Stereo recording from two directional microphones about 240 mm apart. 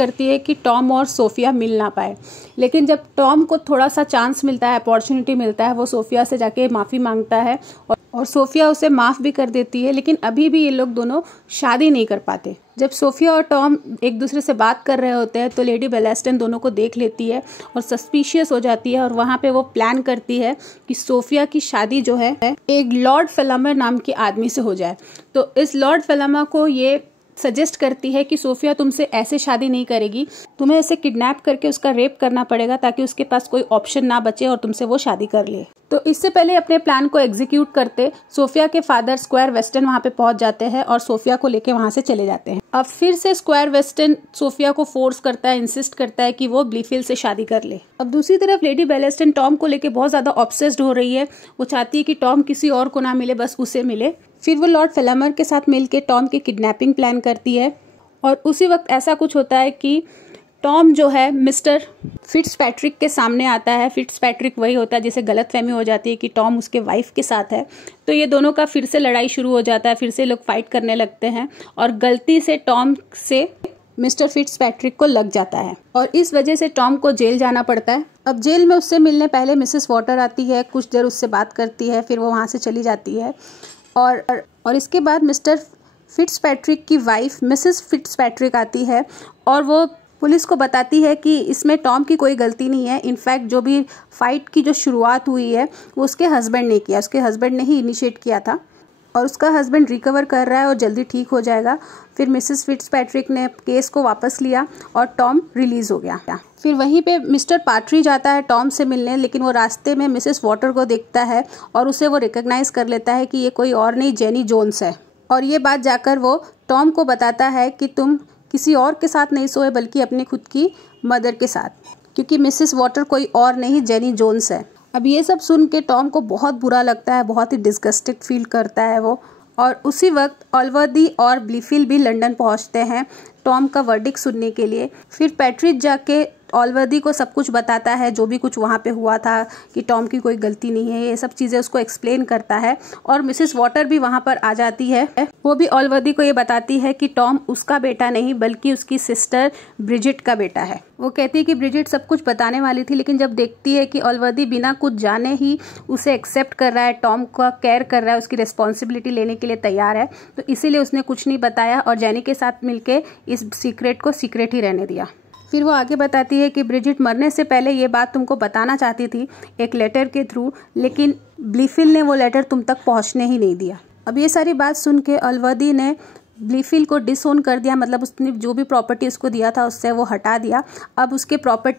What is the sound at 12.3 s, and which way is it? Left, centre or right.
Speech, centre.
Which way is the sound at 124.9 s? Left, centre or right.
Left.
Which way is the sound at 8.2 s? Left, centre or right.
Centre.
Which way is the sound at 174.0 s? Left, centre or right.
Centre.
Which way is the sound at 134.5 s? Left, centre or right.
Centre.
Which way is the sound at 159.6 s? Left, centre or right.
Centre.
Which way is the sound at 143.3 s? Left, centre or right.
Centre.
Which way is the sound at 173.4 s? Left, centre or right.
Left.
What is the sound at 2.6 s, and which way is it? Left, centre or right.
A woman's voice, centre.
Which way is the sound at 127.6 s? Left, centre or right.
Centre.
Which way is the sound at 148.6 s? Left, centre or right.
Centre.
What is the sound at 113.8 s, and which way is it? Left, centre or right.
A woman's voice, centre.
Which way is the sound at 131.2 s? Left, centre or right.
Centre.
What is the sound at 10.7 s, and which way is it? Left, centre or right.
A woman's voice, centre.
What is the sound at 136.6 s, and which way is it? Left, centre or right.
Speech, centre.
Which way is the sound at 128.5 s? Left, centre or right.
Centre.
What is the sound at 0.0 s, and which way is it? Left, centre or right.
A woman's voice, centre.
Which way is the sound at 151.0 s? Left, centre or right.
Centre.